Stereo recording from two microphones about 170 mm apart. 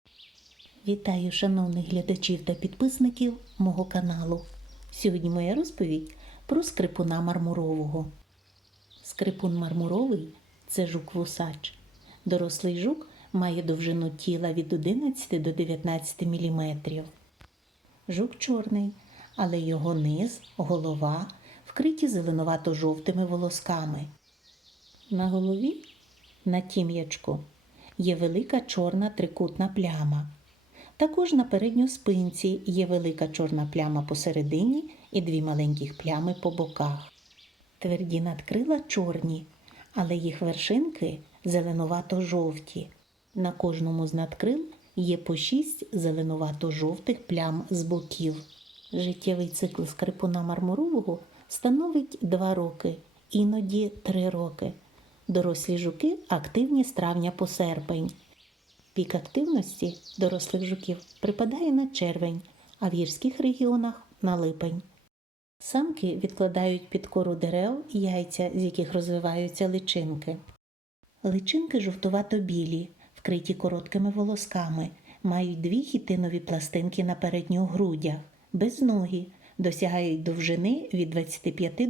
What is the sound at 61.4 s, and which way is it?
A woman's voice, 35° right (ahead or behind).